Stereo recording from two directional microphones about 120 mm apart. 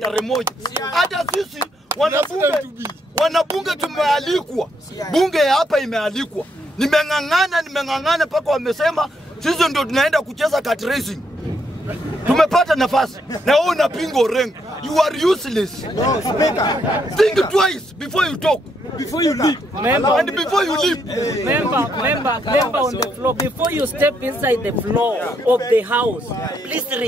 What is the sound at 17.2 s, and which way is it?
A man's voice, 5° left (ahead or behind).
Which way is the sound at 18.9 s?
30° left (ahead or behind).